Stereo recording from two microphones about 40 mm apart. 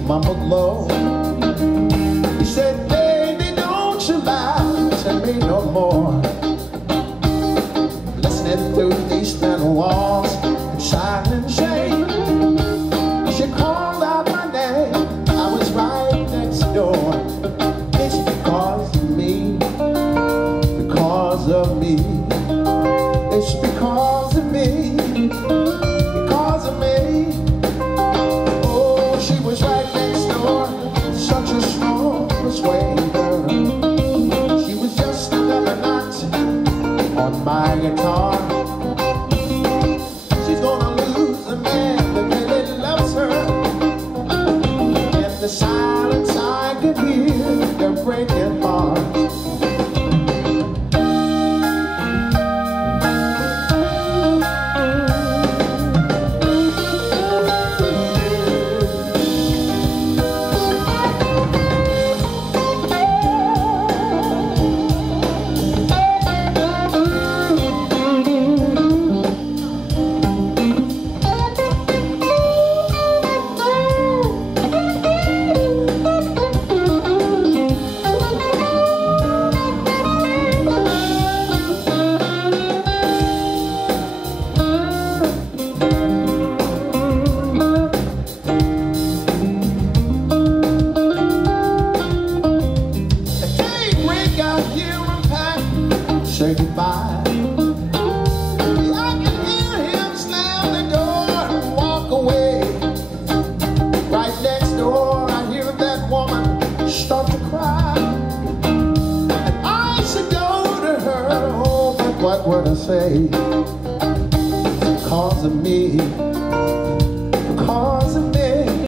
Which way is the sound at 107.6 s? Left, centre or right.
Right.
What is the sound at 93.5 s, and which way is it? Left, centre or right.
Music, right.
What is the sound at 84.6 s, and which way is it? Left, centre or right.
Music, centre.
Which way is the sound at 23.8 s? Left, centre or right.
Right.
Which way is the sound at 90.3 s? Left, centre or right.
Right.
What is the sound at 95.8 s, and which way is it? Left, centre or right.
Music, right.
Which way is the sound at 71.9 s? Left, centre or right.
Centre.